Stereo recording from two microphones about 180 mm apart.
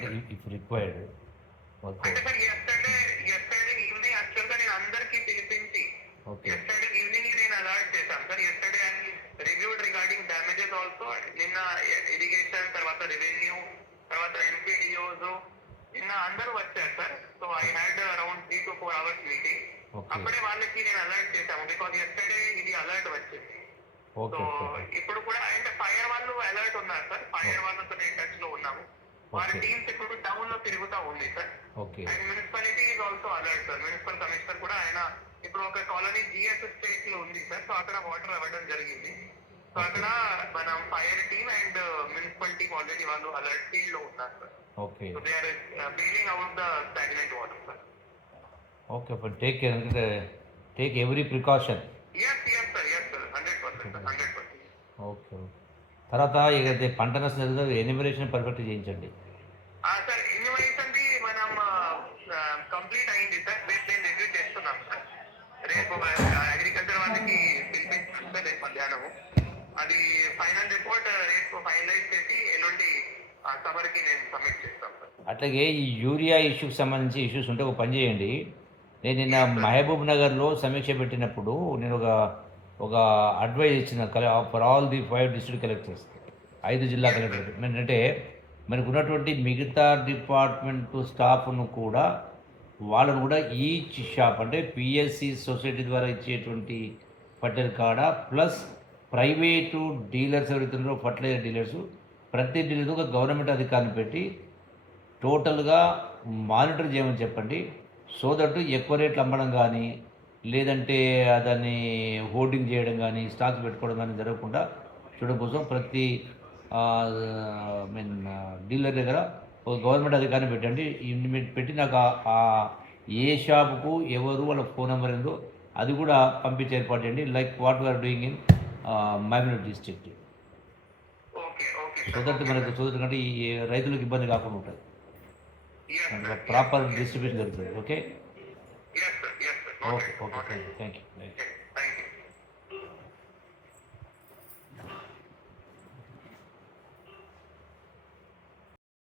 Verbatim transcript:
if required. Okay. Sir, yesterday, yesterday evening actually నేను అందరికి పిలిపించి yesterday evening నేను alert చేశాను sir. Yesterday I reviewed regarding damages also. నిన్న irrigation తర్వాత revenue తర్వాత M P D Os నిన్న అందరూ వచ్చారు sir. So I had around three to four hours meeting. అప్పుడే వాళ్ళకి నేను అలర్ట్ చేశాను బికాజ్ yesterday ఇది అలర్ట్ వచ్చింది. సో ఇప్పుడు కూడా అంటే ఫైర్ వాళ్ళు అలర్ట్ ఉన్నారు సార్. ఫైర్ వాళ్ళతో నేను టచ్ లో ఉన్నాము. వాళ్ళ టీమ్స్ ఇప్పుడు టౌన్ లో తిరుగుతా ఉంది sir. And municipality is also alert sir. Municipal commissioner కూడా ఆయన ఇప్పుడు ఒక కాలనీ జిఎస్ స్టేట్ లో ఉంది సార్. సో అక్కడ వాటర్ అవ్వడం జరిగింది. సో అక్కడ మనం fire team and municipal team already వాళ్ళు అలర్ట్ ఫీల్డ్ లో ఉన్నారు sir. Okay. So they are bailing out the stagnant water sir. Okay, but take take every precaution. yes yes sir yes sir one hundred percent one hundred percent. Okay. తర్వాత ఇక పంట నష్టం enumeration perfect చేయించండి sir. Enumeration మనం complete అయింది sir. రేపు నేను review చేస్తున్నాం సార్. రేపు అగ్రికల్చర్ వాళ్ళకి పిలిపించాం సార్ రేపు మధ్యాహ్నము. అది ఫైనల్ రిపోర్ట్ రేపు ఫైనలైజ్ చేసి ఎల్లుండి సబర్కి నేను సబ్మిట్ చేస్తాను సార్. అట్లాగే ఈ యూరియా ఇష్యూకి సంబంధించి ఇష్యూస్ ఉంటే ఒక పని చేయండి. నేను నిన్న మహబూబ్ నగర్లో సమీక్ష పెట్టినప్పుడు నేను ఒక ఒక అడ్వైజ్ ఇచ్చిన for all the five district collectors, ఐదు జిల్లా కలెక్టర్ ఏంటంటే మనకు ఉన్నటువంటి మిగతా డిపార్ట్మెంట్ స్టాఫ్ను కూడా వాళ్ళను కూడా ఈచ్ షాప్ అంటే పిఎస్సి సొసైటీ ద్వారా ఇచ్చేటువంటి ఫర్టిలైజర్ కాడ plus private dealers ఎవరైతున్నారో fertiliser dealers ప్రతి డీలర్ ఒక గవర్నమెంట్ అధికారిని పెట్టి టోటల్గా మానిటర్ చేయమని చెప్పండి. సో దట్ ఎక్కువ రేట్లు అమ్మడం కానీ లేదంటే దాన్ని హోర్డింగ్ చేయడం కానీ స్టాక్స్ పెట్టుకోవడం కానీ జరగకుండా చూడడం కోసం ప్రతి మీన్ డీలర్ దగ్గర ఒక గవర్నమెంట్ అధికారిని పెట్టండి. పెట్టి నాకు ఆ ఏ షాపుకు ఎవరు వాళ్ళ ఫోన్ నెంబర్ ఏందో అది కూడా పంపించి ఏర్పాటు చేయండి. Like what we are doing in Mahabubnagar district. So that మనకు చూడటం కంటే ఈ రైతులకు ఇబ్బంది కాకుండా ఉంటుంది. ప్రాపర్ డిస్ట్రిబ్యూషన్ జరుగుతుంది. Okay okay okay thank you thank you.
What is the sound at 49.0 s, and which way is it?
A man's voice, 10° left (ahead or behind).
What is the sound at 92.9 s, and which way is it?
Speech, 5° left (ahead or behind).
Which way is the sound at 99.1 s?
5° left (ahead or behind).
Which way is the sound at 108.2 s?
5° left (ahead or behind).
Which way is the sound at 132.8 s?
5° left (ahead or behind).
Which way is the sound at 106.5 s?
5° left (ahead or behind).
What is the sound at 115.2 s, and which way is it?
Mantra, 5° left (ahead or behind).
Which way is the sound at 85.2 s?
5° left (ahead or behind).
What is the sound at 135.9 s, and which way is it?
A man's voice, 5° right (ahead or behind).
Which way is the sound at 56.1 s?
10° left (ahead or behind).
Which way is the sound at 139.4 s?
5° right (ahead or behind).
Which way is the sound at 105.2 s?
5° left (ahead or behind).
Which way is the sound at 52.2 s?
5° right (ahead or behind).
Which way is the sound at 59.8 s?
5° right (ahead or behind).